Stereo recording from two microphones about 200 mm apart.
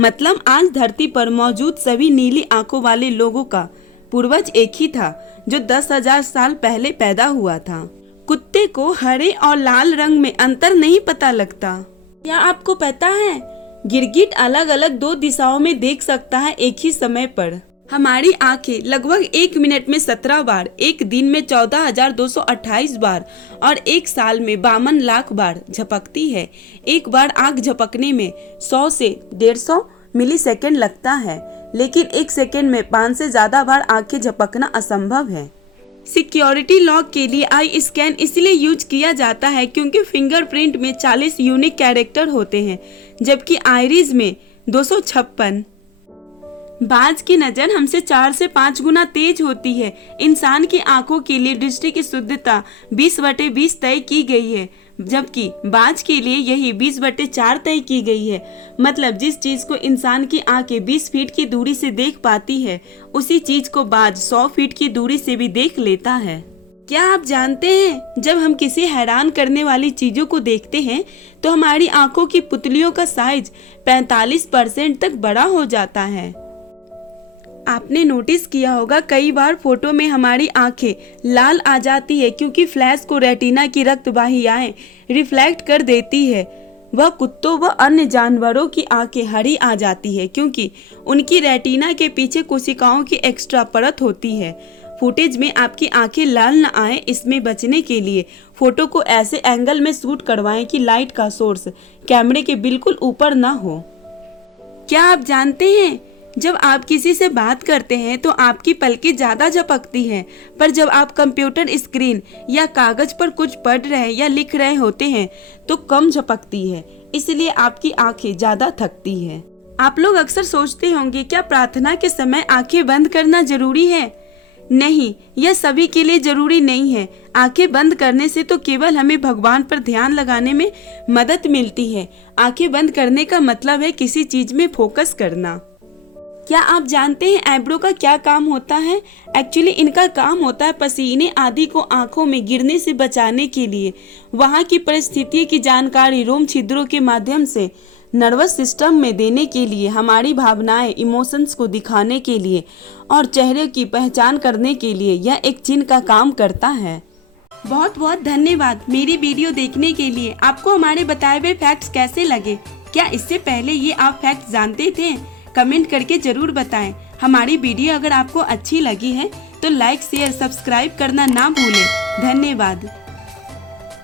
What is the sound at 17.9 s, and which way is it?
A woman's voice, 55° left (ahead or behind).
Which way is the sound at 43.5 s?
50° left (ahead or behind).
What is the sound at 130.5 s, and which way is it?
A woman's voice, 50° left (ahead or behind).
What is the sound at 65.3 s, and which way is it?
A woman's voice, 55° left (ahead or behind).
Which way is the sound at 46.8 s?
65° left (ahead or behind).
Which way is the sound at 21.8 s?
45° left (ahead or behind).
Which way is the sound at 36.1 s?
50° left (ahead or behind).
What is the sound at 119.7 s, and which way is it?
A woman's voice, 65° left (ahead or behind).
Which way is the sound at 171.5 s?
Centre (ahead or behind).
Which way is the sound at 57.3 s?
35° left (ahead or behind).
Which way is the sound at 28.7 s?
35° left (ahead or behind).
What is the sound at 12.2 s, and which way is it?
A woman's voice, 30° left (ahead or behind).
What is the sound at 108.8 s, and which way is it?
A woman's voice, 50° left (ahead or behind).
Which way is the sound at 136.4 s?
40° left (ahead or behind).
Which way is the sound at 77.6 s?
50° left (ahead or behind).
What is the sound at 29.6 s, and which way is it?
Speech, 20° left (ahead or behind).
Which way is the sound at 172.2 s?
45° left (ahead or behind).